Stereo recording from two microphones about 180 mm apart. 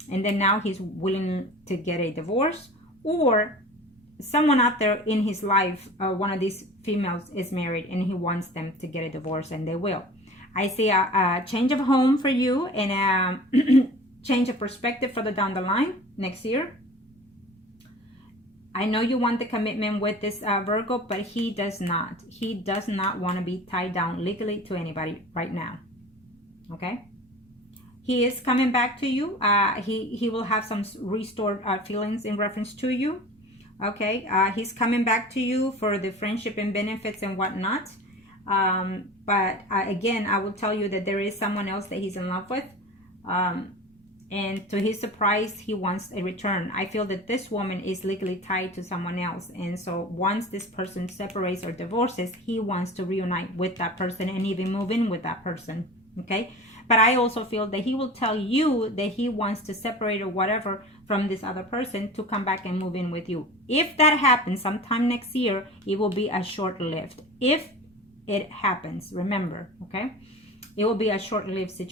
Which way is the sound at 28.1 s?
35° left (ahead or behind).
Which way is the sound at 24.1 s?
35° left (ahead or behind).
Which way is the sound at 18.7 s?
35° left (ahead or behind).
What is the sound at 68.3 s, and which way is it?
Speech, 35° left (ahead or behind).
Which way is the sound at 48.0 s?
40° left (ahead or behind).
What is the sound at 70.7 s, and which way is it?
Speech, 35° left (ahead or behind).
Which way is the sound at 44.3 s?
40° left (ahead or behind).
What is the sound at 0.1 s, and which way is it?
A woman's voice, 40° left (ahead or behind).